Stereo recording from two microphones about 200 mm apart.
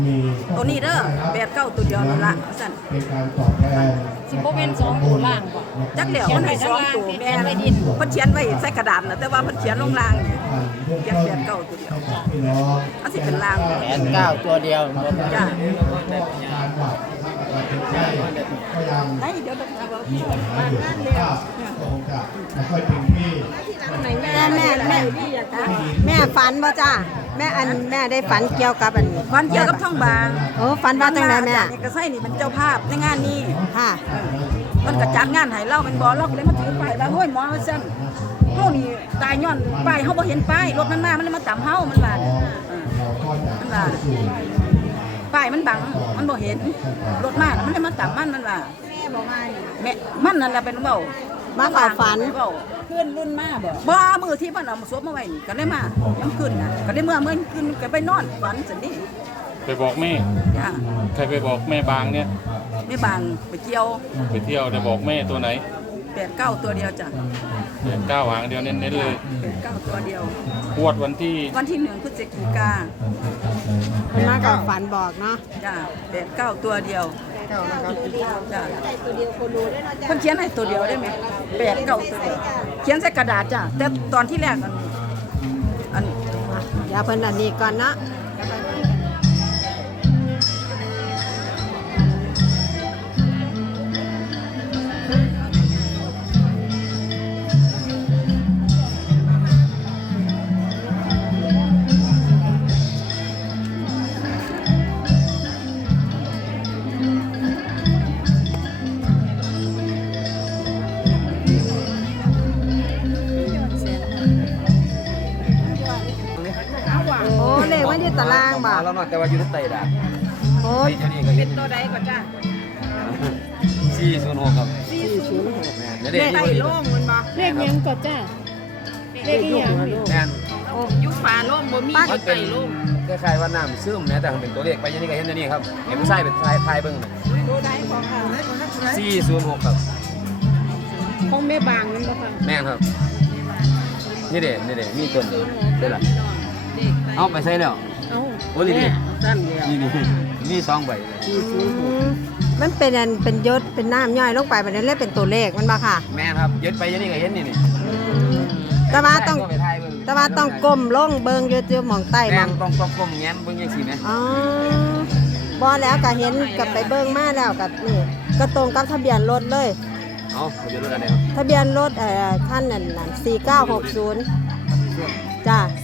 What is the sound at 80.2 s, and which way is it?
A woman's voice, 5° right (ahead or behind).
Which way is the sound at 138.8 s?
40° left (ahead or behind).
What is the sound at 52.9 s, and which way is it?
A man's voice, 20° right (ahead or behind).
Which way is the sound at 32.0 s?
5° right (ahead or behind).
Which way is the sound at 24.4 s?
30° left (ahead or behind).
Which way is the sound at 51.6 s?
20° left (ahead or behind).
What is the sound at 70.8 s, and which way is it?
A woman's voice, centre (ahead or behind).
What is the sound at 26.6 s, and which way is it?
Speech, 10° left (ahead or behind).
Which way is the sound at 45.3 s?
Centre (ahead or behind).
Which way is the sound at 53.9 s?
Centre (ahead or behind).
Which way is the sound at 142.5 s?
Centre (ahead or behind).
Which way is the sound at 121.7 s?
45° left (ahead or behind).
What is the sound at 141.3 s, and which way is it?
Speech, 55° right (ahead or behind).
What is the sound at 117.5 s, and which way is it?
Music, 20° left (ahead or behind).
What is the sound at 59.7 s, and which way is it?
Speech, 5° left (ahead or behind).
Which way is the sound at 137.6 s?
50° left (ahead or behind).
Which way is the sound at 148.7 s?
60° left (ahead or behind).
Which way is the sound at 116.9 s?
40° left (ahead or behind).